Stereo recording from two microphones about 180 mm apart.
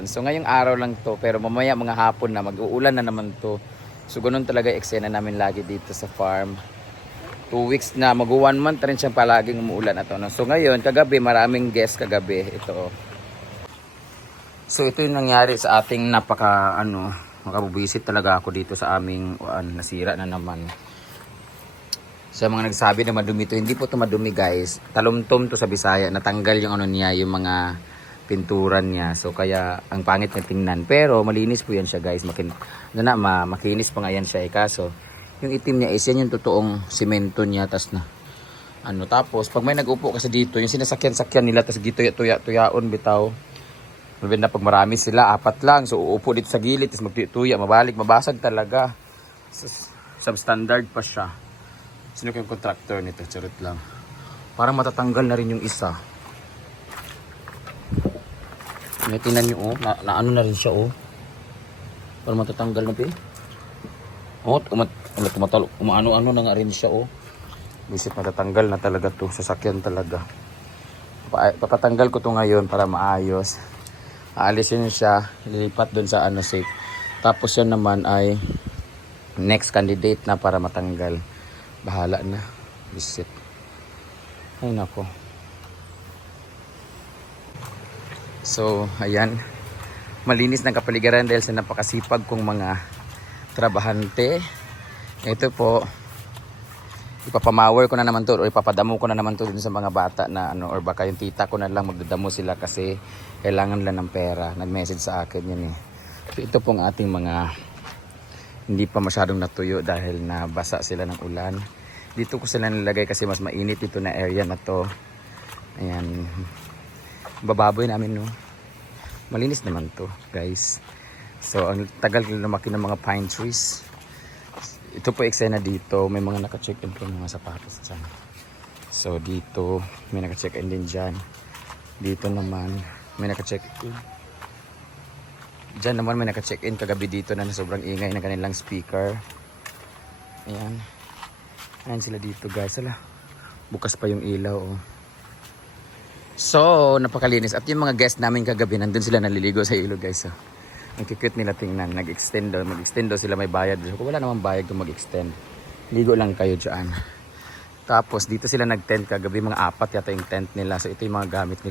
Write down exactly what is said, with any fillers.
So ngayong araw lang to, pero mamaya mga hapon na mag-uulan na naman to. So ganun talaga eksena namin lagi dito sa farm. Two weeks na, mag-one month rin siyang palaging umuulan na to. No? So ngayon, kagabi, maraming guests kagabi. Ito. So ito yung nangyari sa ating napaka, ano, makabubisit talaga ako dito sa aming uh, nasira na naman. Sa so, mga nagsabi na madumi to, hindi po to madumi guys. Talumtom to sa Bisaya, natanggal yung ano niya, yung mga pinturan niya. So kaya ang pangit na tingnan. Pero malinis po yan siya guys. Makin, na, ma, makinis pa nga yan siya eh. Kaso yung itim niya is yan yung totoong simento niya. Tas na ano, tapos pag may nag-upo kasi dito, yung sinasakyan-sakyan nila, tas gito tuya-tuyaon bitaw. Mabenda pag marami sila, apat lang. So uupo dito sa gilid, tas magtuya, mabalik, mabasag talaga. So, substandard pa siya. Sino yung contractor nito? Charot lang. Parang matatanggal na rin yung isa. May tinan nyo oh, na, na ano na rin siya oh. Para matatanggal na pa eh. Oh, umat, umat, umat, umaano-ano na nga rin siya oh. Bisip matatanggal na talaga to, sasakyan talaga. Papatanggal ko to ngayon para maayos. Aalisin siya, lilipat doon sa ano safe. Tapos yan naman ay next candidate na para matanggal. Bahala na. Bisip. Ay nako. So, ayan. Malinis ng kapaligiran dahil sa napakasipag kong mga trabahante. Ito po, ipapamawer ko na naman to o ipapadamo ko na naman to dun sa mga bata na ano, or baka yung tita ko na lang magdadamo sila kasi kailangan lang ng pera. Nag-message sa akin yun eh. So, ito pong ating mga hindi pa masyadong natuyo dahil nabasa sila ng ulan. Dito ko sila nilagay kasi mas mainit ito na area na to. Ayan. Bababoy namin no. Malinis naman to guys. So ang tagal na lumaki ng mga pine trees. Ito po eksena dito. May mga naka-check in po mga sapatos dyan. So dito may naka-check in din dyan. Dito naman may naka-check in. Dyan naman may naka-check in kagabi dito na sobrang ingay ng kanilang speaker. Ayan. Ayan sila dito guys. Ala, bukas pa yung ilaw oh. So, napakalinis. At yung mga guest namin kagabi, nandun sila naliligo sa ilog guys. So, ang cute nila tingnan. Nag-extend daw. Mag-extend daw sila, may bayad. Kung wala namang bayad kung mag-extend, ligo lang kayo dyan. Tapos, dito sila nag-tent kagabi. Mga apat yata yung tent nila. So, ito yung mga gamit nila.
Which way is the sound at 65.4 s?
30° left (ahead or behind).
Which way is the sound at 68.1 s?
10° left (ahead or behind).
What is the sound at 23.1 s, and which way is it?
Speech, 20° left (ahead or behind).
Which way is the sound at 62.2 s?
30° left (ahead or behind).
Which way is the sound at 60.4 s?
50° left (ahead or behind).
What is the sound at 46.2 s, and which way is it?
Speech, 15° left (ahead or behind).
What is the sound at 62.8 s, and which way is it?
Speech, 15° left (ahead or behind).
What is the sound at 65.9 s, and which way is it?
Speech, 50° left (ahead or behind).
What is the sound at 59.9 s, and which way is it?
A man's voice, 25° left (ahead or behind).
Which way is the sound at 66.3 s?
65° left (ahead or behind).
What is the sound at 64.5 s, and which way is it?
Speech, 10° left (ahead or behind).